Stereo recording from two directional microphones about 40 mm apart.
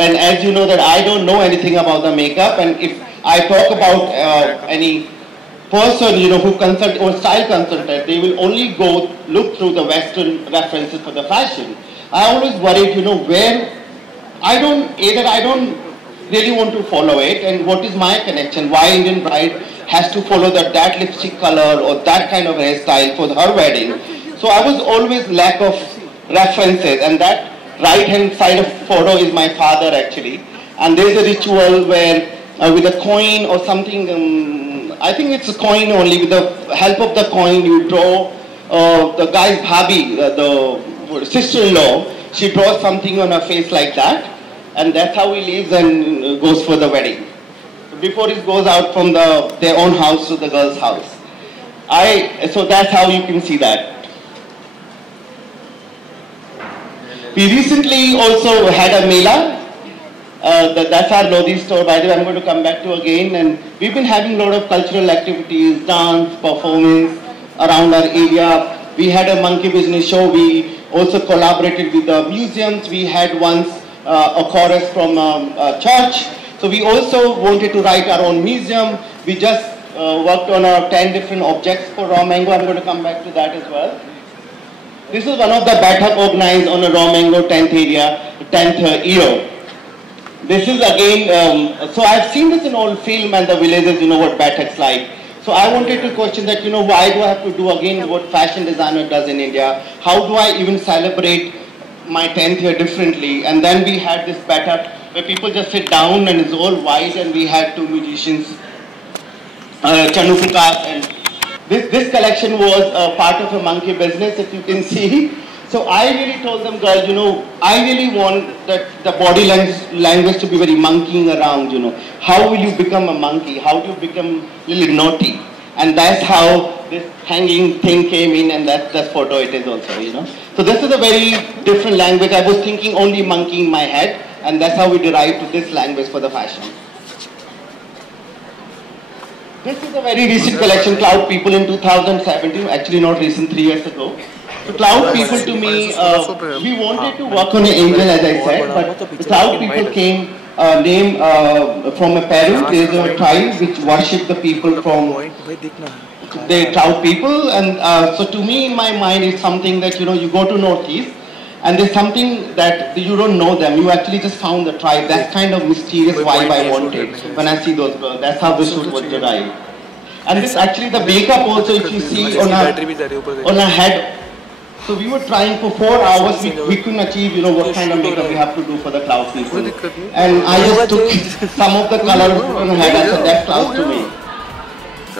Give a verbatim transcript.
And as you know that I don't know anything about the makeup, and if I talk about uh, any person, you know, who consult or style consultant, they will only go look through the Western references for the fashion. I always worried, you know, where I don't, either I don't really want to follow it, and what is my connection? Why Indian bride has to follow that, that lipstick color or that kind of hairstyle for her wedding? So I was always lack of references, and that right hand side of photo is my father actually. And there's a ritual where uh, with a coin or something, um, I think it's a coin only, with the help of the coin you draw uh, the guy's bhabi, uh, the sister-in-law, she draws something on her face like that, and that's how he leaves and goes for the wedding. Before he goes out from the, their own house to the girl's house. I, so that's how you can see that. We recently also had a Mela. Uh, that, that's our Lodi store. By the way, I'm going to come back to again. And we've been having a lot of cultural activities, dance, performance around our area. We had a monkey business show. We also collaborated with the museums. We had once uh, a chorus from um, a church. So we also wanted to write our own museum. We just uh, worked on our ten different objects for Raw Mango. I'm going to come back to that as well. This is one of the Baithak organized on a Raw Mango tenth area, tenth uh, year. This is again, um, so I've seen this in all film and the villages, you know what Baithak's like. So I wanted to question that, you know, why do I have to do again what fashion designer does in India? How do I even celebrate my tenth year differently? And then we had this Baithak where people just sit down and it's all white, and we had two musicians, uh, Chanu Prakash, and This, this collection was a part of a monkey business, if you can see. So I really told them, girls, you know, I really want that the body language to be very monkeying around, you know. How will you become a monkey? How do you become a little naughty? And that's how this hanging thing came in, and that's the photo it is also, you know. So this is a very different language. I was thinking only monkey in my head, and that's how we derived to this language for the fashion. This is a very recent collection, Cloud People, in two thousand seventeen, actually not recent, three years ago. So Cloud People to me, uh, we wanted to work on an angel, as I said, but the Cloud People came uh, name uh, from a Peru. There is a tribe which worship the people from the Cloud People, and uh, so to me in my mind it's something that, you know, you go to Northeast and there's something that you don't know them, you actually just found the tribe. That kind of mysterious vibe I wanted when I see those girls. That's how the shoot was derived. And this actually the makeup also, if you see on our, on our head. So we were trying for four hours, we, we couldn't achieve, you know, what kind of makeup we have to do for the Cloud People. And I just took some of the color on her head, I said, that's Cloud to me.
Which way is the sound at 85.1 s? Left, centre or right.
Right.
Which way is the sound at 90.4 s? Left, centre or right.
Right.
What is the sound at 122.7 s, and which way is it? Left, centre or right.
Speech, right.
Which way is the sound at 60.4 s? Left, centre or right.
Right.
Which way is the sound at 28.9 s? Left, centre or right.
Right.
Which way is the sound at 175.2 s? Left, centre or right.
Right.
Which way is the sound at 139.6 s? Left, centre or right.
Right.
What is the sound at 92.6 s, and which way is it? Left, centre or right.
A man's voice, right.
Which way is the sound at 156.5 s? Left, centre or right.
Right.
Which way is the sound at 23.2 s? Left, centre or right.
Right.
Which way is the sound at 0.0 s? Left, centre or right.
Right.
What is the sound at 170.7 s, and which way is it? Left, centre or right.
A man's voice, right.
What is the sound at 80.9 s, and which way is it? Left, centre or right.
A man's voice, right.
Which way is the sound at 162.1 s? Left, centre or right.
Right.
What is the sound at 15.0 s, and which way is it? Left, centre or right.
A man's voice, right.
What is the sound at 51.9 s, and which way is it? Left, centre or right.
A man's voice, right.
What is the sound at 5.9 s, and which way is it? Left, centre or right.
Speech, right.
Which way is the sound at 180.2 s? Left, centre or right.
Right.